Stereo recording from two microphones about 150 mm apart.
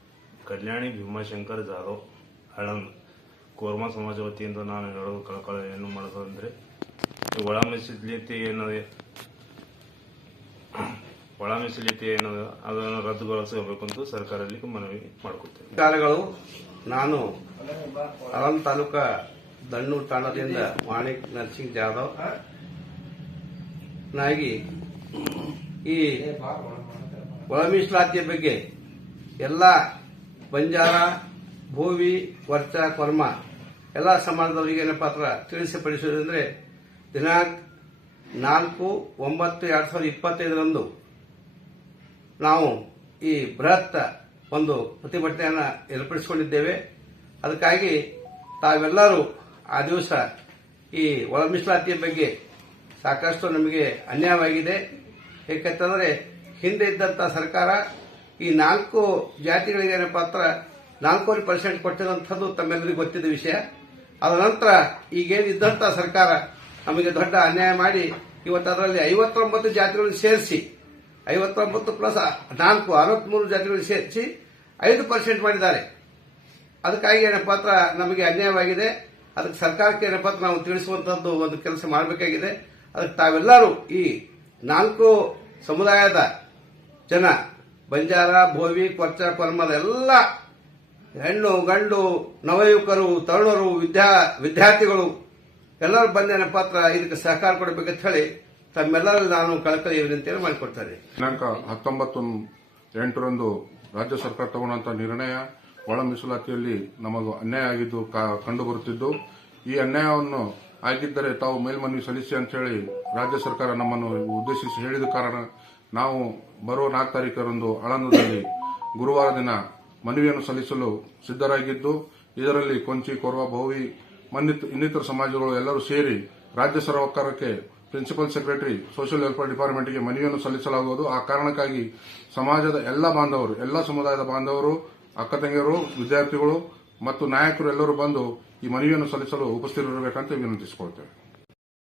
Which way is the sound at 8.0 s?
Centre (ahead or behind).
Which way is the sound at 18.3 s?
10° right (ahead or behind).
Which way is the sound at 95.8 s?
10° right (ahead or behind).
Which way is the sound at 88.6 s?
10° right (ahead or behind).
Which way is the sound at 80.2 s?
10° right (ahead or behind).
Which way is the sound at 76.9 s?
10° right (ahead or behind).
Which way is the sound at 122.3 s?
Centre (ahead or behind).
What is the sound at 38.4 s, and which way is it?
Speech, 10° right (ahead or behind).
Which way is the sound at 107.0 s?
Centre (ahead or behind).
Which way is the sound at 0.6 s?
5° right (ahead or behind).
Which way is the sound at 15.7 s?
10° right (ahead or behind).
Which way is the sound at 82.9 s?
30° right (ahead or behind).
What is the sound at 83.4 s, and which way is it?
A man's voice, 10° right (ahead or behind).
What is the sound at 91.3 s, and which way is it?
A man's voice, 10° right (ahead or behind).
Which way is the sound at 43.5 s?
10° right (ahead or behind).